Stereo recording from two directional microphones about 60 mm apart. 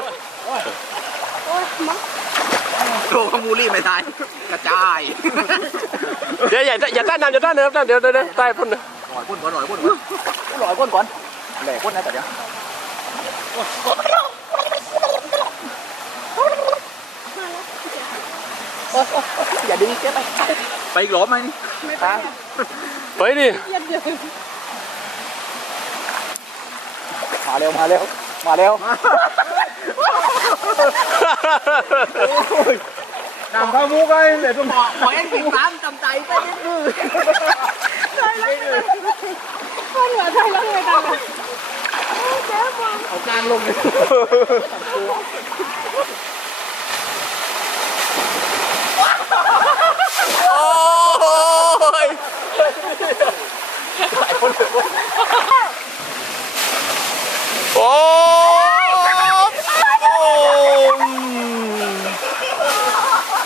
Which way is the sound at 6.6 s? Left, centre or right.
Centre.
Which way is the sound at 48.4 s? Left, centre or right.
Centre.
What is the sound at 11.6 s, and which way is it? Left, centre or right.
Speech, left.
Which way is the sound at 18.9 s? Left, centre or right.
Left.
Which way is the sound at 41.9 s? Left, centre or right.
Centre.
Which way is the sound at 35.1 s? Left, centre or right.
Right.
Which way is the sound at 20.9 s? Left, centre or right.
Left.